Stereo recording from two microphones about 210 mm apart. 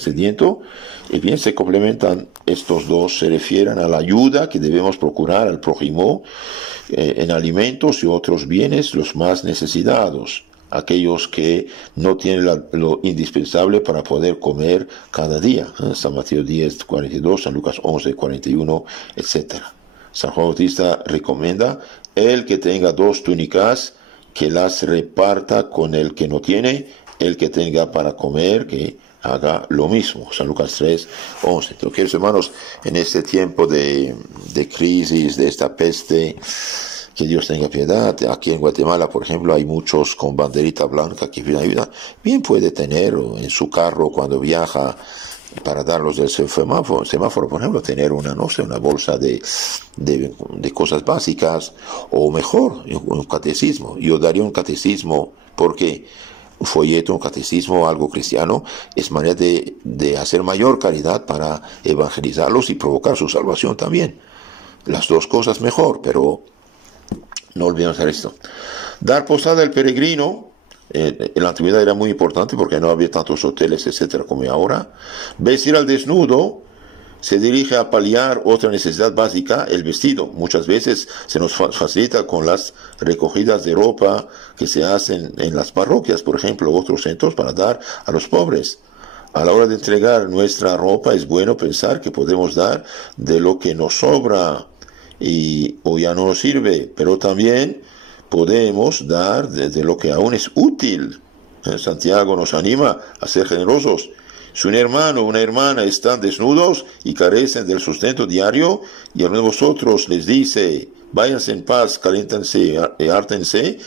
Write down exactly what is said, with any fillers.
sediento, y bien se complementan estos dos, se refieren a la ayuda que debemos procurar al prójimo eh, en alimentos y otros bienes, los más necesitados, aquellos que no tienen la, lo indispensable para poder comer cada día. ¿eh? San Mateo diez, cuarenta y dos, San Lucas once, cuarenta y uno, etcétera. San Juan Bautista recomienda: el que tenga dos túnicas, que las reparta con el que no tiene, el que tenga para comer, que haga lo mismo. San Lucas tres, once. Entonces, queridos hermanos, en este tiempo de, de crisis, de esta peste, que Dios tenga piedad. Aquí en Guatemala, por ejemplo, hay muchos con banderita blanca que piden ayuda. Bien puede tener en su carro cuando viaja, para darlos del semáforo, semáforo, por ejemplo, tener una, no sé, una bolsa de, de, de cosas básicas, o mejor, un catecismo. Yo daría un catecismo, porque un folleto, un catecismo, algo cristiano, es manera de, de hacer mayor caridad para evangelizarlos y provocar su salvación también. Las dos cosas mejor, pero no olvidemos hacer esto. Dar posada al peregrino. Eh, en la antigüedad era muy importante porque no había tantos hoteles, etcétera, como ahora. Vestir al desnudo se dirige a paliar otra necesidad básica, el vestido. Muchas veces se nos fa- facilita con las recogidas de ropa que se hacen en las parroquias, por ejemplo, otros centros, para dar a los pobres. A la hora de entregar nuestra ropa es bueno pensar que podemos dar de lo que nos sobra y, o ya no nos sirve, pero también podemos dar de, de lo que aún es útil. Santiago nos anima a ser generosos. Si un hermano o una hermana están desnudos y carecen del sustento diario, y a vosotros les dice: váyanse en paz, caliéntense y hártense,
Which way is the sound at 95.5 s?
25° right (ahead or behind).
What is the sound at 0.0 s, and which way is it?
Speech, 25° right (ahead or behind).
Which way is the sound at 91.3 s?
25° right (ahead or behind).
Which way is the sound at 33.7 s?
20° right (ahead or behind).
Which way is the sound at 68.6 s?
20° right (ahead or behind).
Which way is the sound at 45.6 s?
20° right (ahead or behind).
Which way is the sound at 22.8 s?
25° right (ahead or behind).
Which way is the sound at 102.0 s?
25° right (ahead or behind).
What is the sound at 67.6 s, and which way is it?
Speech, 20° right (ahead or behind).